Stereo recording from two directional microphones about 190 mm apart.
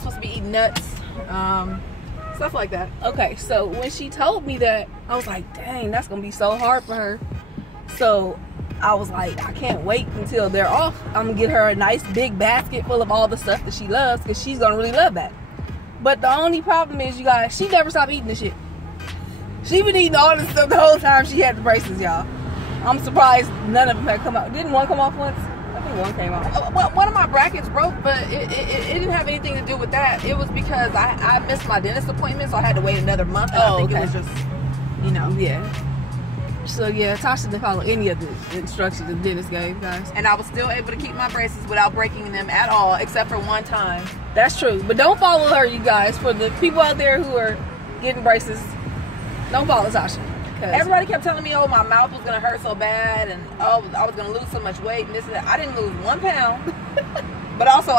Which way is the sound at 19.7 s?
20° right (ahead or behind).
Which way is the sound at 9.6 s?
15° right (ahead or behind).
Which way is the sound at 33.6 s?
20° right (ahead or behind).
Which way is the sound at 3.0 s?
30° right (ahead or behind).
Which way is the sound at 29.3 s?
25° left (ahead or behind).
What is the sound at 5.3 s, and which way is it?
Speech, 20° right (ahead or behind).